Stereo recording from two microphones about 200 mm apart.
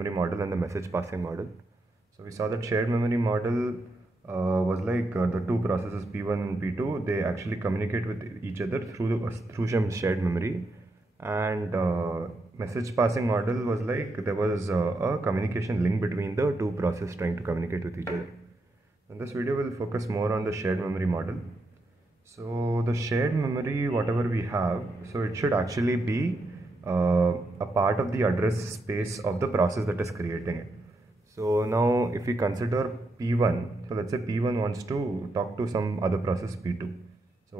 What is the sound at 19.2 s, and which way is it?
Speech, 15° right (ahead or behind).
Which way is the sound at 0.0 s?
15° right (ahead or behind).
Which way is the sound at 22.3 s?
15° right (ahead or behind).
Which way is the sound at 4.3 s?
5° right (ahead or behind).